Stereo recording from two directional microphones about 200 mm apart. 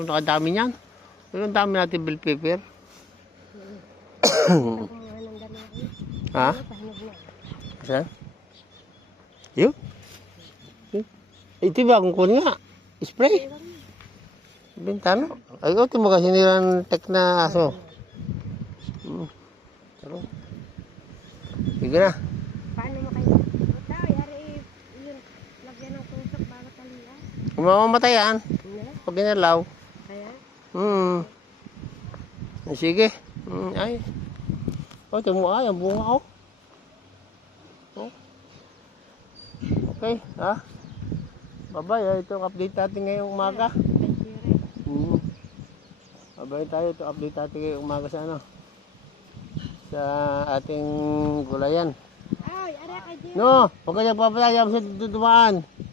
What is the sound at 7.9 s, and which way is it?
Speech, 10° left (ahead or behind).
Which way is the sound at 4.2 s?
15° right (ahead or behind).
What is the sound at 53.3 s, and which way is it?
A man's voice, 25° left (ahead or behind).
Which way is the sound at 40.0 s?
10° left (ahead or behind).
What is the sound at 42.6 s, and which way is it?
Speech, 40° left (ahead or behind).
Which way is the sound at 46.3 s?
30° left (ahead or behind).